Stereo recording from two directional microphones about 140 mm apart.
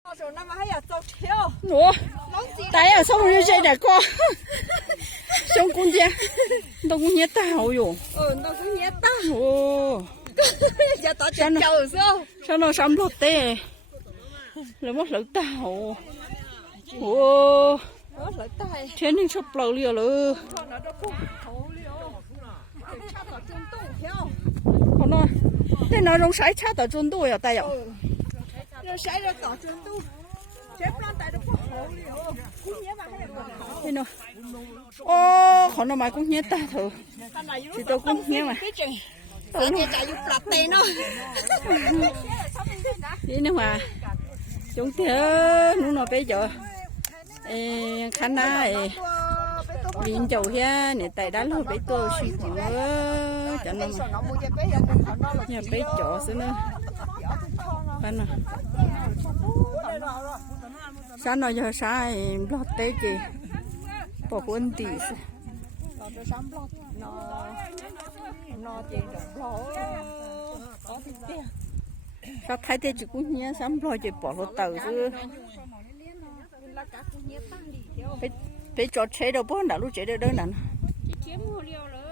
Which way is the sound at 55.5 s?
40° left (ahead or behind).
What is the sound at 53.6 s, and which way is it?
Speech, 40° left (ahead or behind).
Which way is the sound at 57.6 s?
40° left (ahead or behind).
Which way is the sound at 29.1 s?
90° left.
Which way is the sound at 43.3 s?
35° left (ahead or behind).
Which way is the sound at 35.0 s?
30° left (ahead or behind).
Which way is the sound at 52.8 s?
45° left (ahead or behind).